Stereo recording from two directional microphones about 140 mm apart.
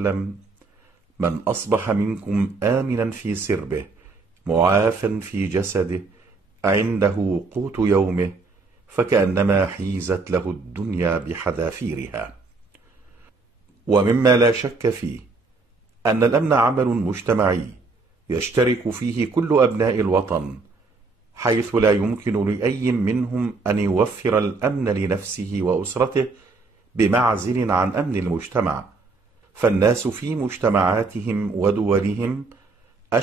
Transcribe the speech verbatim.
من أصبح منكم آمنا في سربه معافا في جسده عنده قوت يومه فكأنما حيزت له الدنيا بحذافيرها. ومما لا شك فيه أن الأمن عمل مجتمعي يشترك فيه كل أبناء الوطن، حيث لا يمكن لأي منهم أن يوفر الأمن لنفسه وأسرته بمعزل عن أمن المجتمع، فالناس في مجتمعاتهم ودولهم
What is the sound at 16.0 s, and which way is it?
Speech, 20° right (ahead or behind).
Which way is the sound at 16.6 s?
20° right (ahead or behind).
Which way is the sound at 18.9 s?
20° right (ahead or behind).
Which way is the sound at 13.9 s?
25° right (ahead or behind).